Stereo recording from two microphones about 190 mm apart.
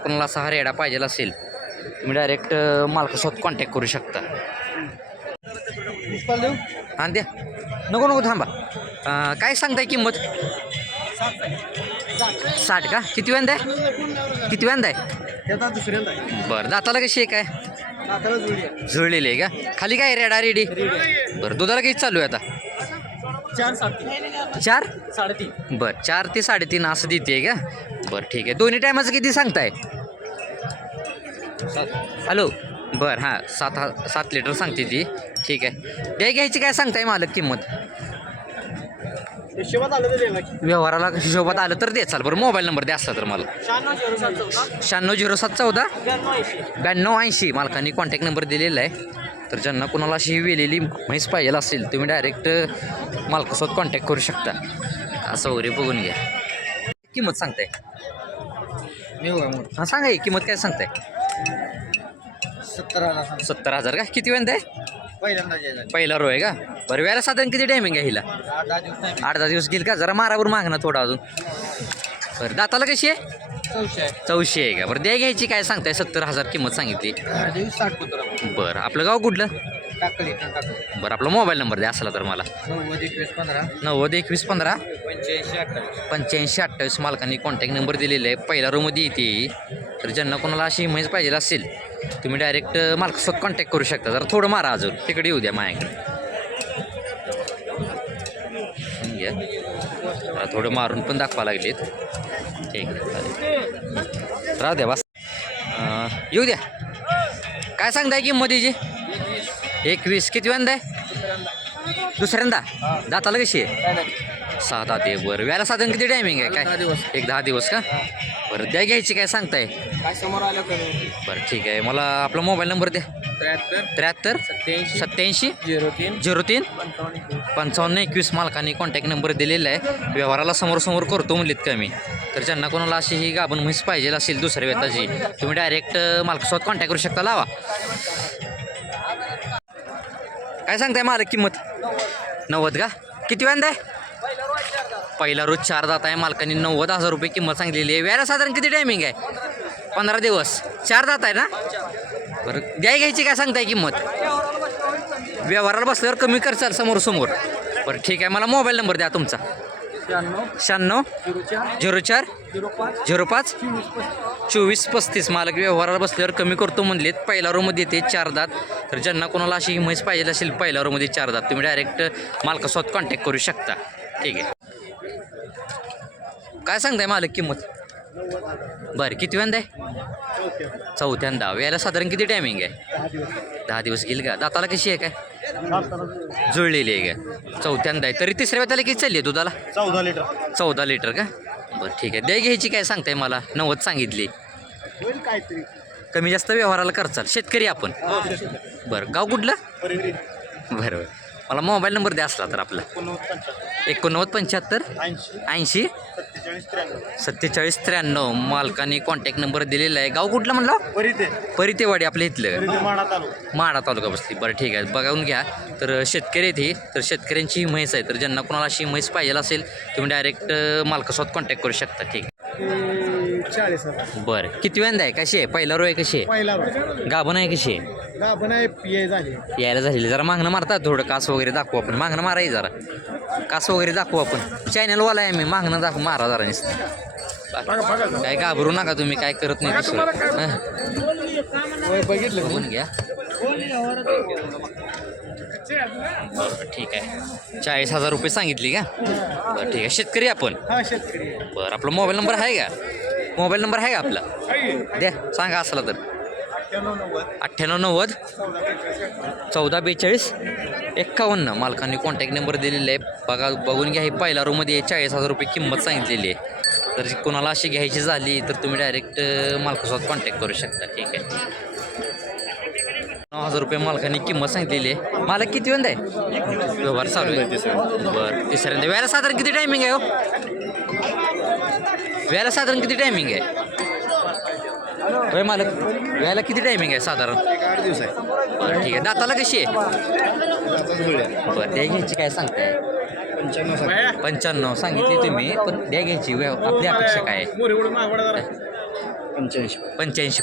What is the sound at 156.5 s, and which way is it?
Speech, 5° right (ahead or behind).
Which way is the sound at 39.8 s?
30° left (ahead or behind).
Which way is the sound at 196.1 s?
15° left (ahead or behind).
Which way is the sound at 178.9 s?
5° left (ahead or behind).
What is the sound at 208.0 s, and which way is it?
Speech, 5° left (ahead or behind).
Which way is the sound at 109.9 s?
10° left (ahead or behind).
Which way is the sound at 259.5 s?
25° left (ahead or behind).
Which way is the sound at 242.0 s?
35° left (ahead or behind).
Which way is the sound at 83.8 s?
10° left (ahead or behind).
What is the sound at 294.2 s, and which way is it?
A man's voice, 10° left (ahead or behind).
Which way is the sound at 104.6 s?
10° left (ahead or behind).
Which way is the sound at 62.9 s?
30° left (ahead or behind).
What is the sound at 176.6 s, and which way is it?
Speech, centre (ahead or behind).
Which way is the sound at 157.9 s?
5° left (ahead or behind).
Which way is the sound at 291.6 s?
15° left (ahead or behind).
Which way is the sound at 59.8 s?
20° left (ahead or behind).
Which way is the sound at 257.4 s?
5° left (ahead or behind).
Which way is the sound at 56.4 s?
45° right (ahead or behind).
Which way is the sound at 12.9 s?
10° left (ahead or behind).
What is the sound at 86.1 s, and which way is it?
A man's voice, 15° left (ahead or behind).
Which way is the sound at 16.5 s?
5° left (ahead or behind).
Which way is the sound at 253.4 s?
15° left (ahead or behind).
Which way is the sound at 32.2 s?
30° left (ahead or behind).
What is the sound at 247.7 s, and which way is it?
A man's voice, 5° left (ahead or behind).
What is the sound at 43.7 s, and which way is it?
A man's voice, 15° left (ahead or behind).